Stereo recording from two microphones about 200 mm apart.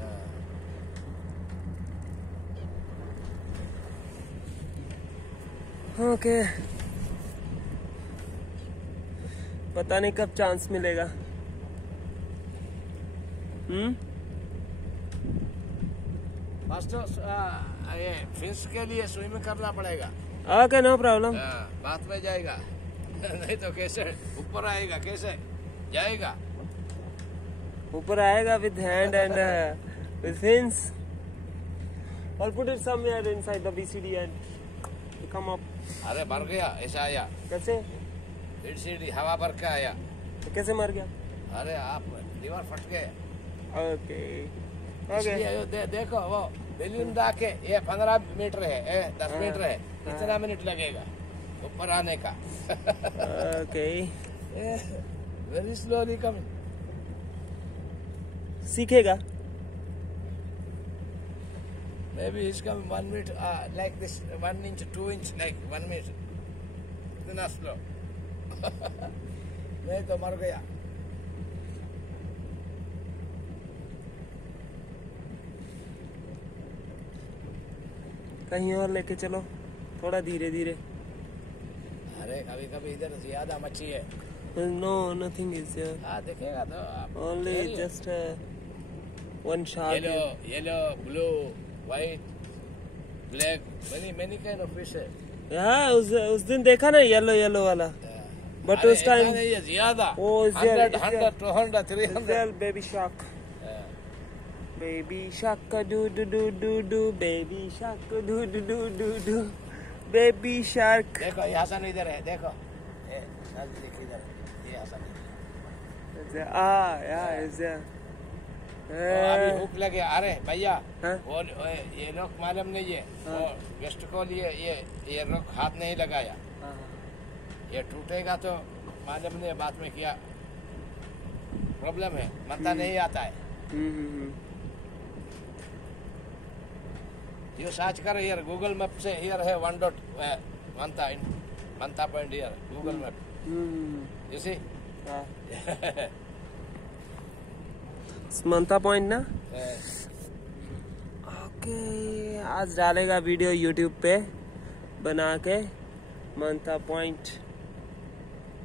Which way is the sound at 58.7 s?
30° left (ahead or behind).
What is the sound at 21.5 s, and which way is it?
Speech, 45° left (ahead or behind).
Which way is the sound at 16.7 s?
30° left (ahead or behind).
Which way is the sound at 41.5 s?
30° left (ahead or behind).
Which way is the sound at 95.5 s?
25° left (ahead or behind).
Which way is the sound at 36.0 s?
30° left (ahead or behind).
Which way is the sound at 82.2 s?
35° left (ahead or behind).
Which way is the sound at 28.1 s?
10° left (ahead or behind).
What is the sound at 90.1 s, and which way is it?
Speech, 40° left (ahead or behind).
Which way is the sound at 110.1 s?
10° left (ahead or behind).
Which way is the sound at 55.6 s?
90° left.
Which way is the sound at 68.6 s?
40° left (ahead or behind).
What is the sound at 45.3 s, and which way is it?
A man's voice, 30° left (ahead or behind).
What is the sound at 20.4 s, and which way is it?
Speech, 25° left (ahead or behind).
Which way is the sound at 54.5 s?
45° left (ahead or behind).